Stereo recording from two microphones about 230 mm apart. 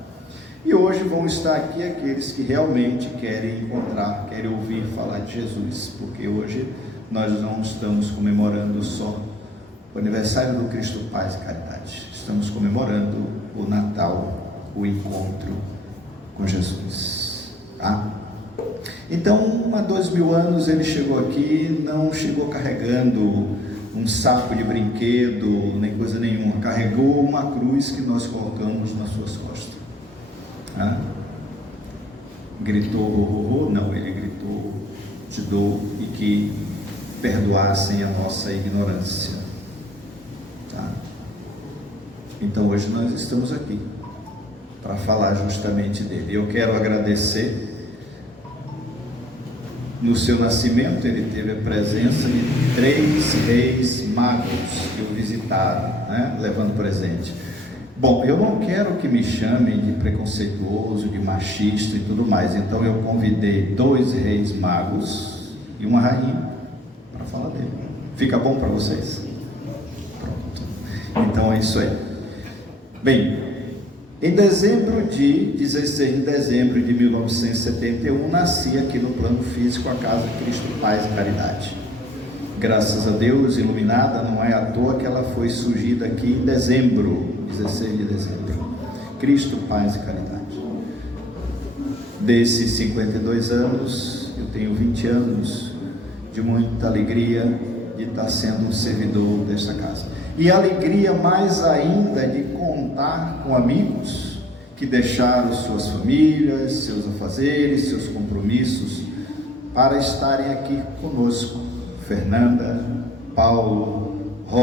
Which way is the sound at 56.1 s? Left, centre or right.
Right.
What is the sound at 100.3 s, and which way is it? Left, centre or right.
A man's voice, right.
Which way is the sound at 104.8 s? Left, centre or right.
Right.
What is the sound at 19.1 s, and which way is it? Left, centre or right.
A man's voice, right.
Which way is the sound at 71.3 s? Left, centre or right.
Right.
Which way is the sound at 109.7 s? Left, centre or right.
Right.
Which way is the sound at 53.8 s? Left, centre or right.
Right.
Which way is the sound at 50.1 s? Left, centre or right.
Right.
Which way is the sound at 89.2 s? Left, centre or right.
Right.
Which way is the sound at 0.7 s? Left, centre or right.
Right.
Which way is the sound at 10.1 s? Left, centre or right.
Right.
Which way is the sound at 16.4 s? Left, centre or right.
Right.